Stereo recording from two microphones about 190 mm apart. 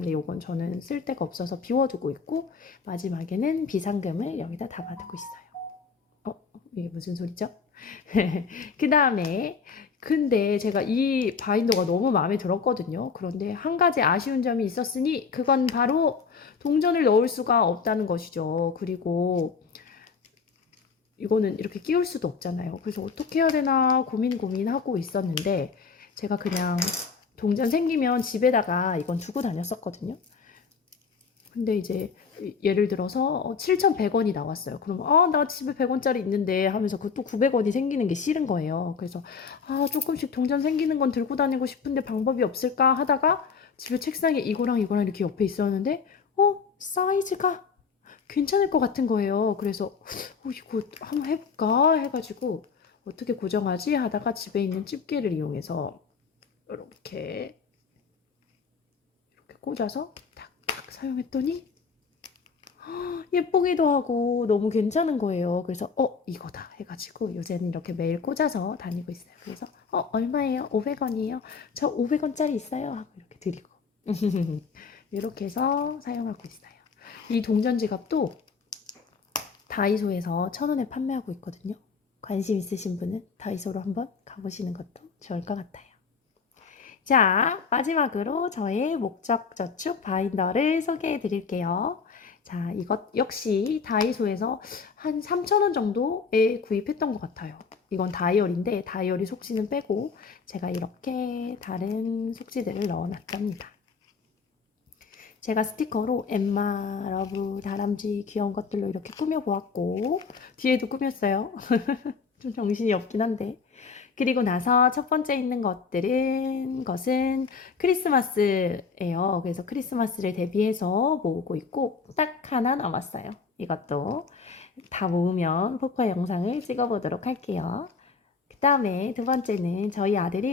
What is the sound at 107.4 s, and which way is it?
Speech, 45° left (ahead or behind).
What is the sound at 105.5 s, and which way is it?
A woman's voice, 45° left (ahead or behind).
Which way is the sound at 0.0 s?
45° left (ahead or behind).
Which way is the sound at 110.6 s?
50° left (ahead or behind).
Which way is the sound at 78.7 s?
20° left (ahead or behind).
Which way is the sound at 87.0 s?
45° left (ahead or behind).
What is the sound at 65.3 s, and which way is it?
A woman's voice, 35° left (ahead or behind).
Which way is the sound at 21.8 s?
55° left (ahead or behind).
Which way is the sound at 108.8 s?
35° left (ahead or behind).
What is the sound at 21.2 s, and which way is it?
Speech, 50° left (ahead or behind).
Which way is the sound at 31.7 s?
50° left (ahead or behind).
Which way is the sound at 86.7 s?
45° left (ahead or behind).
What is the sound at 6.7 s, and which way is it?
Speech, 55° left (ahead or behind).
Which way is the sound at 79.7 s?
50° left (ahead or behind).